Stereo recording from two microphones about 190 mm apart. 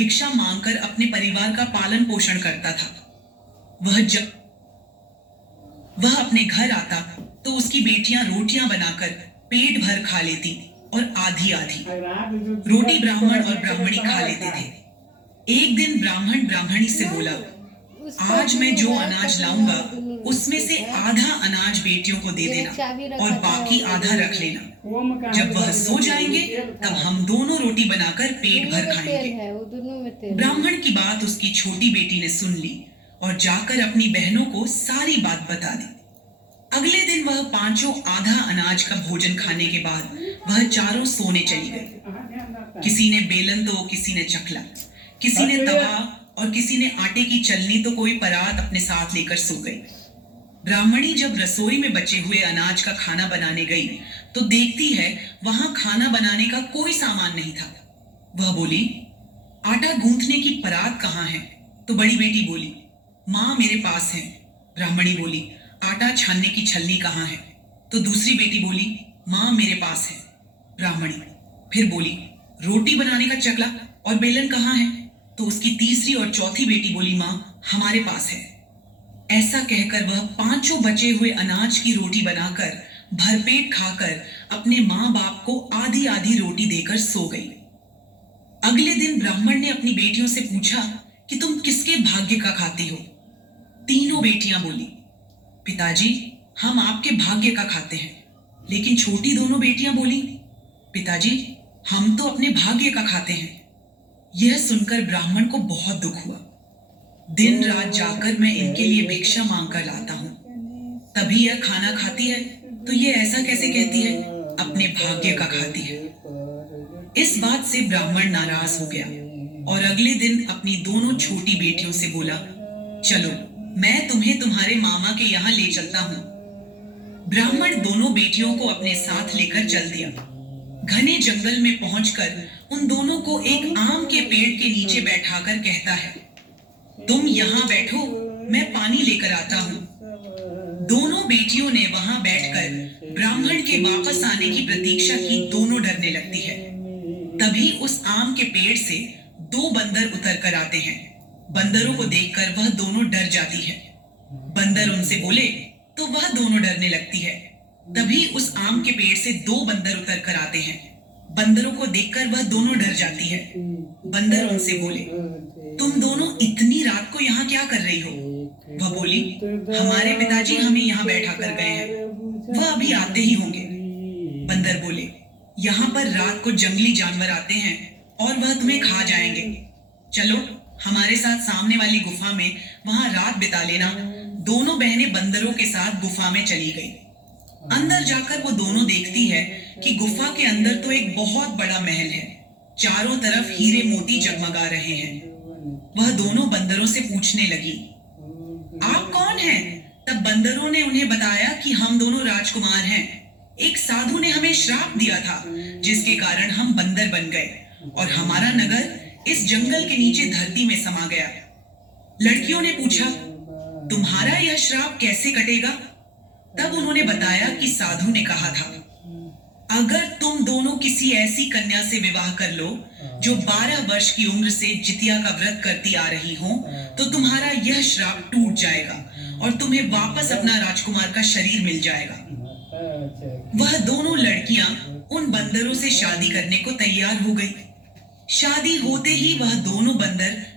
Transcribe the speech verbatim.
भिक्षा मांगकर अपने परिवार का पालन पोषण करता था। वह जब वह अपने घर आता तो उसकी बेटियां रोटियां बनाकर पेट भर खा लेती और आधी आधी रोटी ब्राह्मण और ब्राह्मणी खा लेते थे। एक दिन ब्राह्मण ब्राह्मणी से बोला, आज मैं जो अनाज लाऊंगा उसमें से आधा अनाज बेटियों को दे देना और बाकी आधा रख लेना। जब वह सो जाएंगे तब हम दोनों रोटी बनाकर पेट भर खाएंगे। ब्राह्मण की बात उसकी छोटी बेटी ने सुन ली और जाकर अपनी बहनों को सारी बात बता दी। अगले दिन वह पांचों आधा अनाज का भोजन खाने के बाद वह चारों सोने चली गई। किसी ने बेलन तो किसी ने चकला, किसी ने तवा और किसी ने आटे की चलनी तो कोई परात अपने साथ लेकर सो गई। ब्राह्मणी जब रसोई में बचे हुए अनाज का खाना बनाने गई तो देखती है वहां खाना बनाने का कोई सामान नहीं था। वह बोली, आटा गूंथने की परात कहाँ है? तो बड़ी बेटी बोली, माँ मेरे पास है। ब्राह्मणी बोली, आटा छानने की छलनी कहाँ है? तो दूसरी बेटी बोली, माँ मेरे पास है। ब्राह्मणी फिर बोली, रोटी बनाने का चकला और बेलन कहाँ है? तो उसकी तीसरी और चौथी बेटी बोली, माँ हमारे पास है। ऐसा कहकर वह पांचों बचे हुए अनाज की रोटी बनाकर भरपेट खाकर अपने माँ बाप को आधी आधी रोटी देकर सो गई। अगले दिन ब्राह्मण ने अपनी बेटियों से पूछा कि तुम किसके भाग्य का खाती हो? तीनों बेटियां बोली, पिताजी हम आपके भाग्य का खाते हैं। लेकिन छोटी दोनों बेटियां बोली, पिताजी हम तो अपने भाग्य का खाते हैं। यह सुनकर ब्राह्मण को बहुत दुख हुआ। दिन रात जाकर मैं इनके लिए भिक्षा मांग कर लाता हूँ, तभी यह खाना खाती है, तो ये ऐसा कैसे कहती है अपने भाग्य का खाती है? इस बात से ब्राह्मण नाराज हो गया और अगले दिन अपनी दोनों छोटी बेटियों से बोला, चलो मैं तुम्हें तुम्हारे मामा के यहाँ ले चलता हूँ। ब्राह्मण दोनों बेटियों को अपने साथ लेकर चल दिया। घने जंगल में पहुंचकर उन दोनों को एक आम के पेड़ के नीचे बैठाकर कहता है, तुम यहाँ बैठो, मैं पानी लेकर आता हूँ। दोनों बेटियों ने वहां बैठकर ब्राह्मण के वापस आने की प्रतीक्षा की। दोनों डरने लगती है। तभी उस आम के पेड़ से दो बंदर उतर कर आते हैं। बंदरों को देखकर वह दोनों डर जाती है। बंदर उनसे बोले तो वह दोनों डरने लगती है। तभी उस आम के पेड़ से दो बंदर उतर कर आते हैं। बंदरों को देखकर वह दोनों डर जाती है। बंदर उनसे बोले, तुम दोनों इतनी रात को यहाँ क्या कर रही हो? वह बोली, हमारे पिताजी हमें यहाँ बैठा कर गए हैं, वह अभी आते ही होंगे। बंदर बोले, यहाँ पर रात को जंगली जानवर आते हैं और वह तुम्हें खा जाएंगे। चलो हमारे साथ सामने वाली गुफा में वहां रात बिता लेना। दोनों बहनें बंदरों के साथ गुफा में चली गई। अंदर जाकर वो दोनों देखती है कि गुफा के अंदर तो एक बहुत बड़ा महल है। चारों तरफ हीरे मोती जगमगा रहे हैं। वह दोनों बंदरों से पूछने लगी, आप कौन हैं? तब बंदरों ने उन्हें बताया कि हम दोनों राजकुमार हैं। एक साधु ने हमें श्राप दिया था, जिसके कारण हम बंदर बन गए और हमारा नगर इस जंगल के नीचे धरती में समा गया। लड़कियों ने पूछा, तुम्हारा यह श्राप कैसे कटेगा? तब उन्होंने बताया कि साधु ने कहा था, अगर तुम दोनों किसी ऐसी कन्या से विवाह कर लो जो बारह वर्ष की उम्र से जितिया का व्रत करती आ रही हो, तो तुम्हारा यह श्राप टूट जाएगा और तुम्हें वापस अपना राजकुमार का शरीर मिल जाएगा। वह दोनों लड़कियां उन बंदरों से शादी करने को तैयार हो गई। शादी होते ही वह दोनों बंदर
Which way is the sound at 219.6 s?
60° left (ahead or behind).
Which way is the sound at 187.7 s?
60° left (ahead or behind).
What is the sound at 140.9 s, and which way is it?
A woman's voice, 60° left (ahead or behind).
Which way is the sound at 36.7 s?
60° left (ahead or behind).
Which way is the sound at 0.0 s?
60° left (ahead or behind).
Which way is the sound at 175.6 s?
60° left (ahead or behind).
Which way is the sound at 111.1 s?
60° left (ahead or behind).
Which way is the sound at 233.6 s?
60° left (ahead or behind).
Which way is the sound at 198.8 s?
60° left (ahead or behind).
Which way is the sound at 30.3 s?
60° left (ahead or behind).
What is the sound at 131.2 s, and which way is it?
A woman's voice, 60° left (ahead or behind).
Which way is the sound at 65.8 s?
60° left (ahead or behind).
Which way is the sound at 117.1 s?
60° left (ahead or behind).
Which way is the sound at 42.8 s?
60° left (ahead or behind).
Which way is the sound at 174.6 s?
60° left (ahead or behind).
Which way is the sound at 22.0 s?
60° left (ahead or behind).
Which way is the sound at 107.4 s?
60° left (ahead or behind).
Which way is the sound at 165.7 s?
60° left (ahead or behind).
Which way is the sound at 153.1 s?
60° left (ahead or behind).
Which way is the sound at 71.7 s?
60° left (ahead or behind).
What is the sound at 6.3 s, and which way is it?
Speech, 60° left (ahead or behind).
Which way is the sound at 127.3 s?
60° left (ahead or behind).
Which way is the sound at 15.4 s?
60° left (ahead or behind).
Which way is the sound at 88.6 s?
60° left (ahead or behind).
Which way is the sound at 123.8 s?
60° left (ahead or behind).